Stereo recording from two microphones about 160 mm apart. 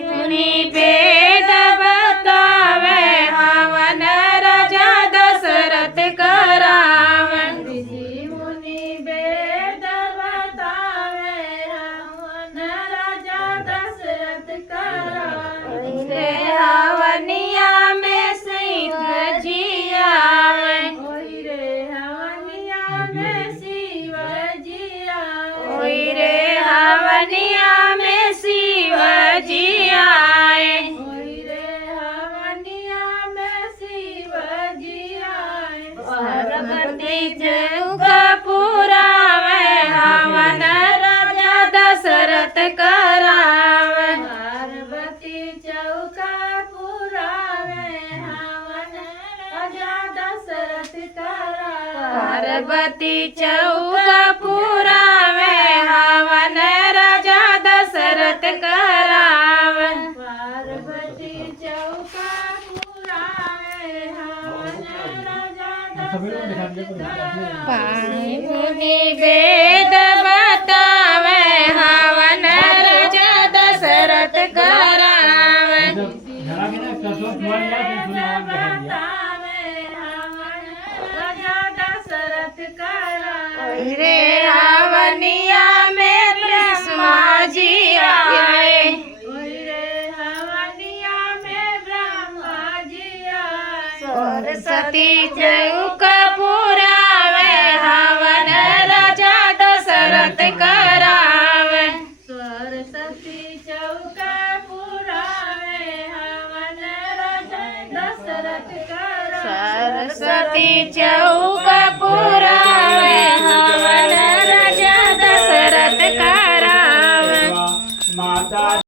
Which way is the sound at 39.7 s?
35° left (ahead or behind).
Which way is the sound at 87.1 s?
15° right (ahead or behind).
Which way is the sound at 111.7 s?
15° right (ahead or behind).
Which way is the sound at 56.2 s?
15° right (ahead or behind).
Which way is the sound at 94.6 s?
20° right (ahead or behind).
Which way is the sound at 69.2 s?
15° right (ahead or behind).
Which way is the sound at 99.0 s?
20° right (ahead or behind).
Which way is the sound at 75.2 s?
80° right.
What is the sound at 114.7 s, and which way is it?
Music, 30° right (ahead or behind).